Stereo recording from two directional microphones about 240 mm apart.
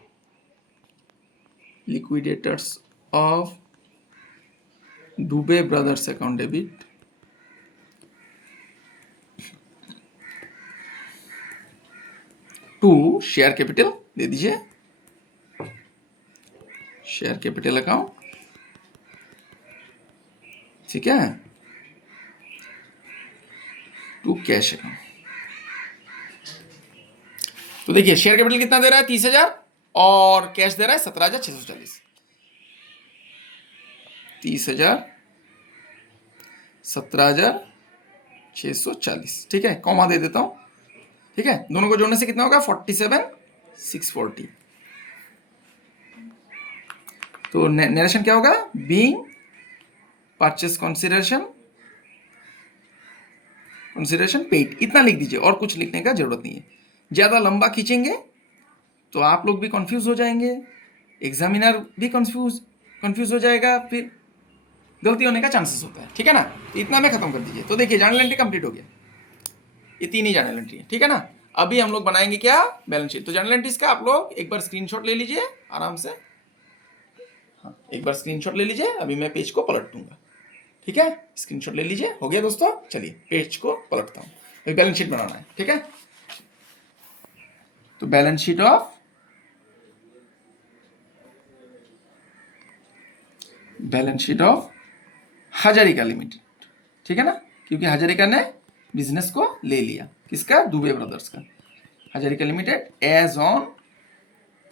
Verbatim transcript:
লিকুইডেটার্স of ডুবে brothers account debit, to share capital दे दीजिए, share capital account, ठीक है, टू कैश अकाउंट। तो देखिए शेयर कैपिटल कितना दे रहा है, तीस हजार, और कैश दे रहा है सत्रह हजार छह सौ चालीस। तीस हजार सत्रह हजार छह सौ चालीस, ठीक है, कॉमा दे देता हूं, ठीक है, दोनों को जोड़ने से कितना होगा, फोर्टी सेवन सिक्स फोर्टी। तो नरेशन क्या होगा, being purchase consideration consideration paid, इतना लिख दीजिए, और कुछ लिखने का जरूरत नहीं है। ज्यादा लंबा खींचेंगे तो आप लोग भी कंफ्यूज हो जाएंगे, एग्जामिनर भी कंफ्यूज कंफ्यूज हो जाएगा, फिर गलती होने का चांसेस होता है, ठीक है ना। इतना में खत्म कर दीजिए। तो देखिए जर्नल एंट्री कंप्लीट हो गया, ये तीन ही जर्नल एंट्री है, ठीक है ना। अभी हम लोग बनाएंगे क्या, बैलेंस शीट। तो जर्नल एंट्रीज का आप लोग एक बार स्क्रीनशॉट ले लीजिए आराम से, हाँ एक बार स्क्रीनशॉट ले लीजिए। अभी मैं पेज को पलट दूंगा, ठीक है, स्क्रीनशॉट ले लीजिए। हो गया दोस्तों, चलिए पेज को पलटता हूँ, अभी बैलेंस शीट बनाना है, ठीक है। तो balance sheet of balance sheet of Hazarika limited, ठीक है ना, क्योंकि हजारिका ने बिजनेस को ले लिया, किसका, दुबे ब्रदर्स का। Hazarika limited as on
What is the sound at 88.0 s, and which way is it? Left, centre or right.
Speech, left.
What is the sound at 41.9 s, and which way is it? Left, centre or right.
Speech, left.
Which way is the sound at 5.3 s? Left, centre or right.
Left.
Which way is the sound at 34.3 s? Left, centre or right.
Left.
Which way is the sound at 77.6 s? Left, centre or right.
Left.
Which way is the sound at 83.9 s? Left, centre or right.
Left.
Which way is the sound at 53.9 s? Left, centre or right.
Left.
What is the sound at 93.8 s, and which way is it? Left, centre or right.
Speech, left.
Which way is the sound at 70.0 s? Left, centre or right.
Left.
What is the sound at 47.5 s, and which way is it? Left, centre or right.
Speech, left.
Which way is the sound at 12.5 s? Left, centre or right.
Left.